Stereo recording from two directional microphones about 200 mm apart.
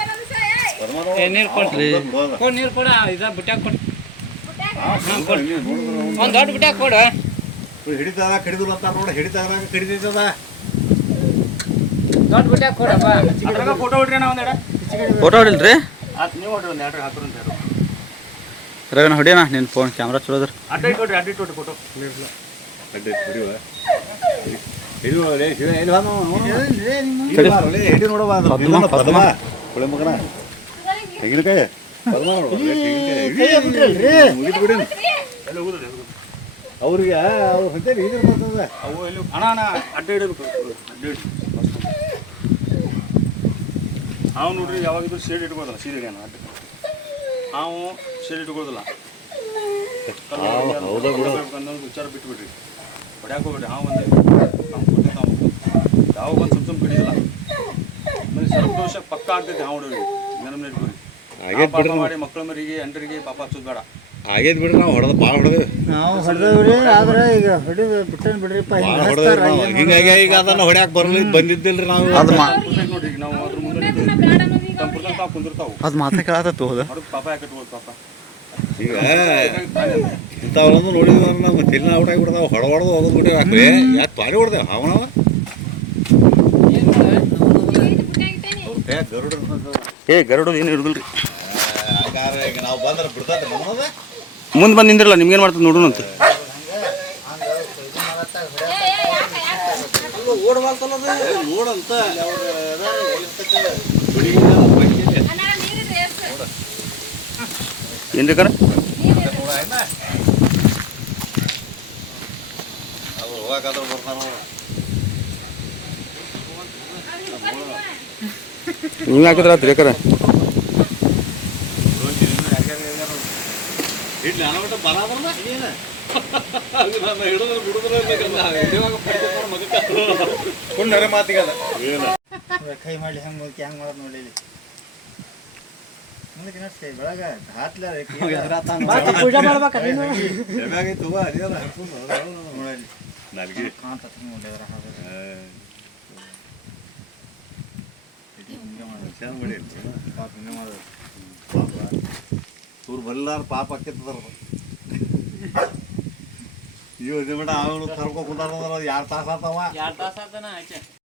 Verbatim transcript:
ನೀರು ಕೊಡ್ರಿ ಕೊಡು ನೀರು ಕೊಡ ಇದ ಬುಟ್ಯಾಗ ಕೊಡು ಒಂದು ದೊಡ್ಡ ಬುಟ್ಯಾಗ ಕೊಡು ಹಿಡಿತದ ಕಡಿದ್ರು ಅಂತ ನೋಡಿ ಹಿಡಿತದ ಕಡಿತದ ದೊಡ್ಡ ಬುಟ್ಯಾಗ ಕೊಡಪ್ಪ ಅದ್ರಾಗ ಫೋಟೋ ಹೊಡ್ರಿ ನಾ ಒಂದೆರಡು ಫೋಟೋ ಹೊಡಿಲ್ರಿ ಆತ್ ನೀವು ಹೊಡ್ರಿ ಒಂದು ಎರಡು ಹಾಕ್ರು ಅಂತ ಹೇಳು ರಗಣ ಹೊಡಿಯೋಣ ನಿನ್ನ ಫೋನ್ ಕ್ಯಾಮ್ರಾ ಚಲೋದ್ರ ಅಡ್ಡೈಟ್ ಕೊಡ್ರಿ ಅಡ್ಡೈಟ್ ಕೊಡ್ರಿ ಫೋಟೋ ಅಡ್ಡೈಟ್ ಹೊಡಿವ ಹಿಡಿಯುವ ಎಲ್ಲಿ ಬಾನು ಹಿಡಿ ನೋಡುವ ಪದ್ಮ ಪದ್ಮ ಒಳ್ಳೆ ಮಗನ ತೆಗಿಲಕಾಯ ಪದ್ಮ ನೋಡುವ ಮುಗಿದು ಬಿಡಿ ಅವ್ರಿಗೆ ಅವ್ರು ಹೊಂತೇರಿ ಇದ್ರ ಬರ್ತದ ಅವು ಎಲ್ಲಿ ಅಣ್ಣ ಅಣ್ಣ ಅಡ್ಡ ಹಿಡಬೇಕು ಅಡ್ಡ ಹಿಡಿ ಹಾವು ನೋಡ್ರಿ ಯಾವಾಗಿದ್ರು ಶೇಡ್ ಇಟ್ಕೋದಲ್ಲ ಸೀರೆ ಅಣ್ಣ ಅಡ್ಡ ಹಾವು ಶೇಡ್ ಇಟ್ಕೋದಿಲ್ಲ ಅನ್ನೋದು ವಿಚಾರ ಬಿಟ್ಬಿಡ್ರಿ ಹೊಡ್ಯಾಕ ಹೋಗ್ಬಿಡ್ರಿ ಹಾವು ಬಂದೆ ನಾವು ಕೊಟ್ಟು ನಾವು ಯಾವ ಒಂದು ಸುಮ್ ಸುಮ್ ಕಡಿಯೋಲ್ಲ ಆಮೇಲೆ ಸರ್ಪದೋಷ ಪಕ್ಕ ಆಗ್ತೈತಿ ಹಾವು ಹೊಡೋರಿ ನೆನಪು ಇಟ್ಕೊರಿ ಪಾಪ ಮಾಡಿ ಮಕ್ಕಳ ಮರಿಗೆ ಎಂಟರಿಗೆ ಪಾಪ ಹಚ್ಚೋದು ಬೇಡ ಆಗೇದ್ ಬಿಡ್ರಿ ನಾವು ಹೊಡೆದ ಭಾಳ ಹೊಡೆದು ನಾವು ಹೊಡೆದ್ರಿ ಆದ್ರೆ ಈಗ ಹೊಡಿದು ಬಿಟ್ಟನ್ ಬಿಡ್ರಿಪ್ಪ ಹಿಂಗಾಗಿ ಈಗ ಅದನ್ನ ಹೊಡ್ಯಾಕ ಬರ್ಲಿ ಬಂದಿದ್ದಿಲ್ರಿ ನಾವು ಅದು ನೋಡ್ರಿ ಈಗ ನಾವು ಅದ್ರ ಮುಂದೆ ತಂಪುರ್ತಾವ ಕುಂದಿರ್ತಾವ ಅದು ಮಾತಾ ಕೇಳಾತತ್ತು ಹೋದ ಹೊಡೆದು ಪಾಪ ಯಾಕೆ ಇಟ್ಬೋದು ಪಾಪ ಈಗ ಇಂಥವನ್ನೊಂದು ನೋಡಿದ್ವಿ ಅಂದ್ರೆ ನಮ್ಮ ತೆಲಿನ ಔಟ್ ಆಗಿಬಿಡ್ತಾವ ಹೊಡ ಹೊಡೆದು ಹೋಗೋದು ಬಿಟ್ಟೆ ಯಾಕೆ ಯಾಕೆ ತಾರಿ ಹೊಡೆದೇವೆ ಅವನವ ಏ ಗರುಡ ಏ ಗರುಡ ಏನು ಹಿಡಿದಿಲ್ರಿ ಈಗ ನಾವು ಬಂದ್ರೆ ಬಿಡ್ತಾರೆ ಮುಂದೆ ಬಂದು ನಿಂದಿರಲ್ಲ ನಿಮ್ಗೇನು ಮಾಡ್ತದೆ ನೋಡೋಣ ಅಂತ ನೋಡಂತ ಏನ್ರಿ ಕರ ಅವ್ರು ಹೋಗಾಕಾದ್ರೆ ಬರ್ತಾರ ನೀವು ಹಾಕಿದ್ರ ಆತ್ರಿ ಯಾಕರ ಇಡ್ಲಿ ಅನವಟ ಬರಾಬರ್ದ ಏನು ನನ್ನ ಹಿಡಿದ್ರೆ ಬಿಡುದ್ರ ಮಗಕ್ಕೆ ಮಾತಿಗದ ಕೈ ಮಾಡಿ ಹೆಂಗೆ ಹೋಗಿ ಹೆಂಗೆ ಮಾಡೋದು ನೋಡಿ ಬೆಳಗ ಪೂಜೆ ಮಾಡ್ಬೇಕಲ್ಲಿ ಇವ್ರು ಬಲ್ಲಾರ ಪಾಪ ಹಾಕಿತ್ತದಾರ ಇವ್ ಬೇಡ ಅವನು ಕರ್ಕೊ ಕುಂತಾರ ಯಾರು ತಾಸ ಆತವ ಯಾರು ತಾಸ ಆತನ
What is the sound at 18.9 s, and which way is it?
Speech, 5° left (ahead or behind).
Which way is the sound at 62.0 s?
Centre (ahead or behind).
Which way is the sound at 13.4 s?
Centre (ahead or behind).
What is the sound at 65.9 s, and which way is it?
Speech, 60° right (ahead or behind).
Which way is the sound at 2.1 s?
65° left (ahead or behind).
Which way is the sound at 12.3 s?
20° left (ahead or behind).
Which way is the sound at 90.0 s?
25° left (ahead or behind).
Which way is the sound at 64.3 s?
50° left (ahead or behind).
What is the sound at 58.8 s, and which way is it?
Speech, centre (ahead or behind).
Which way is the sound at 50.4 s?
45° left (ahead or behind).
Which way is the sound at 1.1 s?
40° left (ahead or behind).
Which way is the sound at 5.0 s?
45° left (ahead or behind).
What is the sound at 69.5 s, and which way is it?
A man's voice, 45° left (ahead or behind).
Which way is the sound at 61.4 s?
45° left (ahead or behind).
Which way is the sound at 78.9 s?
55° left (ahead or behind).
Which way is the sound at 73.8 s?
70° left (ahead or behind).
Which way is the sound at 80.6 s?
60° left (ahead or behind).